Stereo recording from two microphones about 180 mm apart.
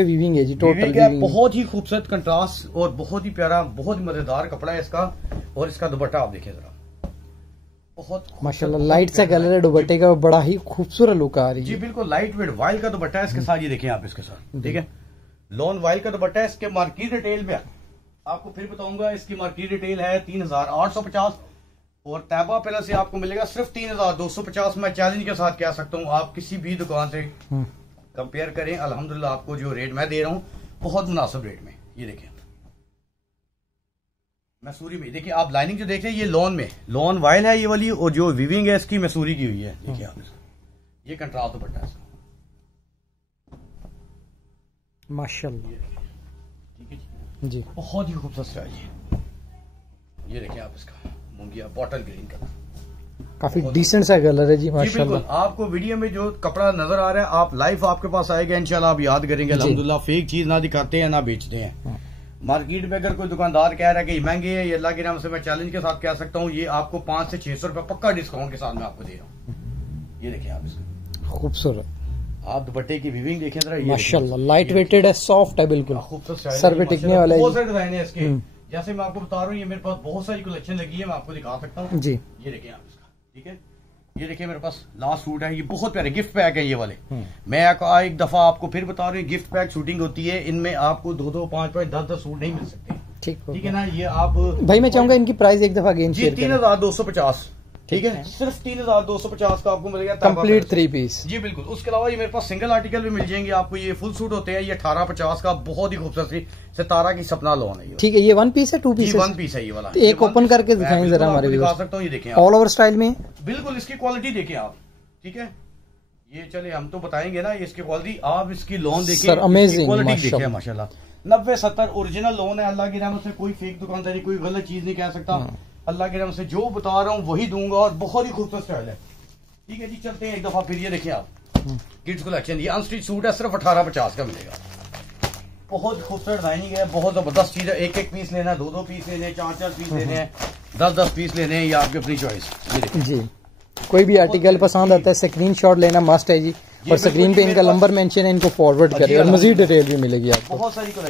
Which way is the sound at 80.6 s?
Centre (ahead or behind).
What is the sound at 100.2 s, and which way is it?
A man's voice, 15° left (ahead or behind).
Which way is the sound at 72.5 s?
10° right (ahead or behind).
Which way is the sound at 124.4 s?
25° right (ahead or behind).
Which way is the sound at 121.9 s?
40° right (ahead or behind).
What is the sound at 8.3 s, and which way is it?
Speech, 20° left (ahead or behind).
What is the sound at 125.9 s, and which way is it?
A man's voice, 5° right (ahead or behind).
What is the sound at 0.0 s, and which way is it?
Speech, 25° left (ahead or behind).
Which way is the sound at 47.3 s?
25° left (ahead or behind).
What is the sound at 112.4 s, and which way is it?
Speech, 20° left (ahead or behind).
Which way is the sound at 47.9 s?
5° left (ahead or behind).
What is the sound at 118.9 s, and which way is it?
Speech, 30° left (ahead or behind).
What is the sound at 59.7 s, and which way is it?
Speech, 35° right (ahead or behind).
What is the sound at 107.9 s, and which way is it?
Speech, 20° left (ahead or behind).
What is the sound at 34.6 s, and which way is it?
Speech, 15° left (ahead or behind).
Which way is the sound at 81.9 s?
15° left (ahead or behind).